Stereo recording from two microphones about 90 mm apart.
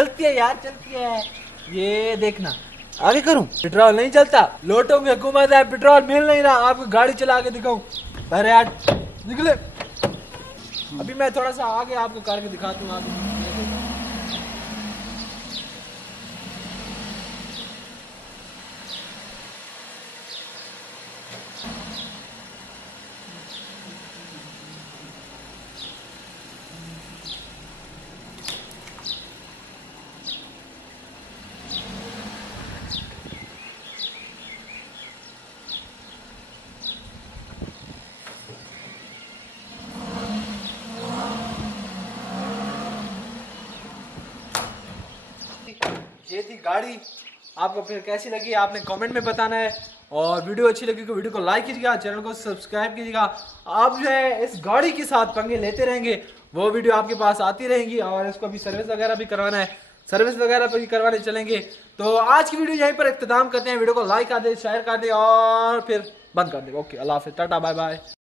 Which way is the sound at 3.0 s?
15° right (ahead or behind).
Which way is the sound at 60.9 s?
5° right (ahead or behind).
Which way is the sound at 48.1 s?
15° left (ahead or behind).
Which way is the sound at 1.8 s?
5° right (ahead or behind).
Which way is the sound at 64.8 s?
Centre (ahead or behind).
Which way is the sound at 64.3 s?
15° left (ahead or behind).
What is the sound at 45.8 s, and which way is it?
Speech, 15° left (ahead or behind).